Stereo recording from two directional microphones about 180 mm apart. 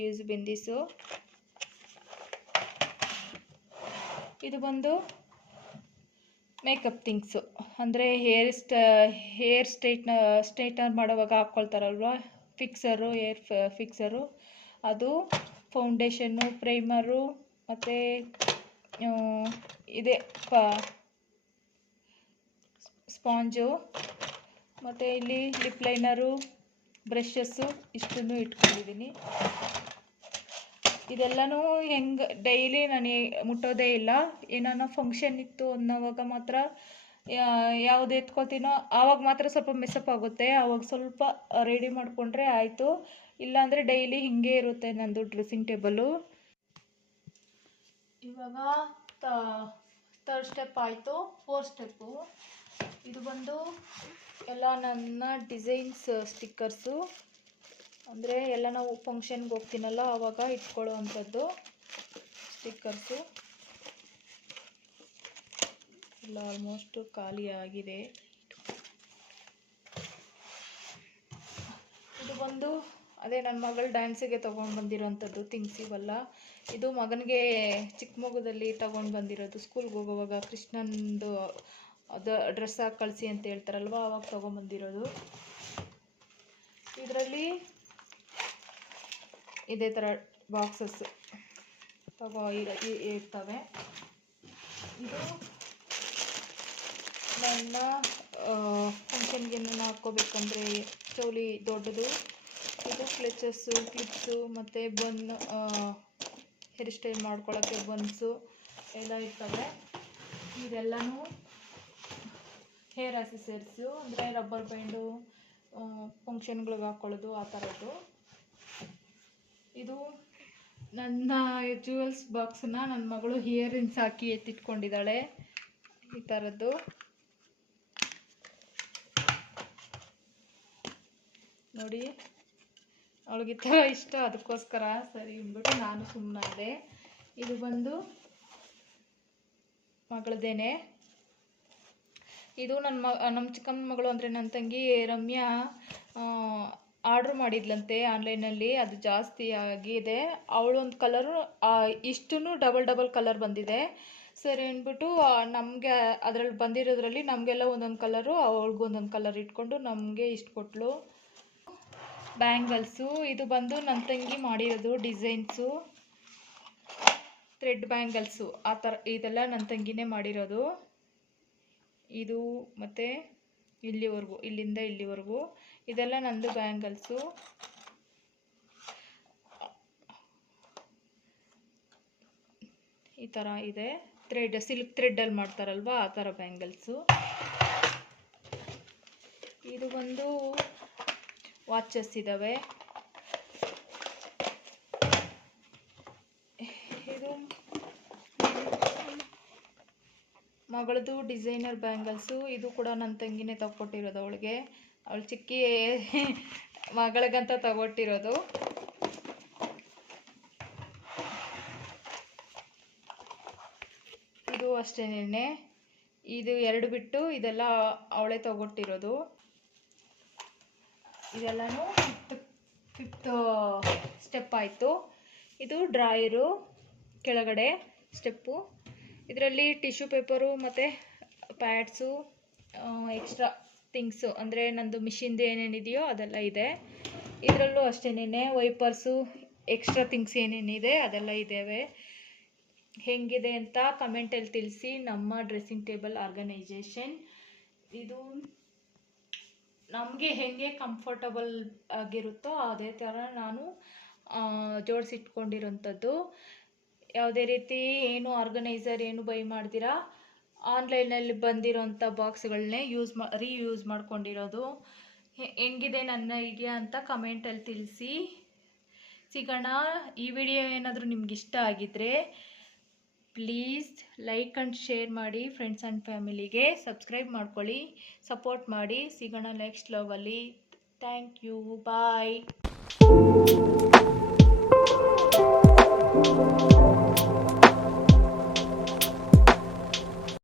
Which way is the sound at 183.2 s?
60° left (ahead or behind).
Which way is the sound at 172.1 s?
60° left (ahead or behind).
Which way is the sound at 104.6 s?
45° left (ahead or behind).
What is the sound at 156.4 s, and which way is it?
A woman's voice, 55° left (ahead or behind).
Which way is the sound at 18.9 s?
50° left (ahead or behind).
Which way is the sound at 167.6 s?
55° left (ahead or behind).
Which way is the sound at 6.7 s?
55° left (ahead or behind).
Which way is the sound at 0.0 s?
55° left (ahead or behind).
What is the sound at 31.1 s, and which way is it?
A woman's voice, 45° left (ahead or behind).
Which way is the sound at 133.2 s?
50° left (ahead or behind).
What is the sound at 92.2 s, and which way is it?
Speech, 45° left (ahead or behind).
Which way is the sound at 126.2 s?
50° left (ahead or behind).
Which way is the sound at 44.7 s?
55° left (ahead or behind).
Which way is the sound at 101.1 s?
45° left (ahead or behind).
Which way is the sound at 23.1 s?
50° left (ahead or behind).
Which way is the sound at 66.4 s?
55° left (ahead or behind).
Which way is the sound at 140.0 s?
55° left (ahead or behind).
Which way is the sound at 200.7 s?
50° left (ahead or behind).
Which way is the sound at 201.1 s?
50° left (ahead or behind).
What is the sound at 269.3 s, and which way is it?
A woman's voice, 30° left (ahead or behind).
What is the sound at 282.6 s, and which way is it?
Music, centre (ahead or behind).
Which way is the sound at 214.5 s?
50° left (ahead or behind).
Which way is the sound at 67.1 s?
55° left (ahead or behind).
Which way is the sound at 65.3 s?
15° left (ahead or behind).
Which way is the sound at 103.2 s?
50° left (ahead or behind).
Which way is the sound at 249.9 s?
35° left (ahead or behind).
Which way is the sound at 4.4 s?
50° left (ahead or behind).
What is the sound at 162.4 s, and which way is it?
A woman's voice, 55° left (ahead or behind).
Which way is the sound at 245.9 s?
55° left (ahead or behind).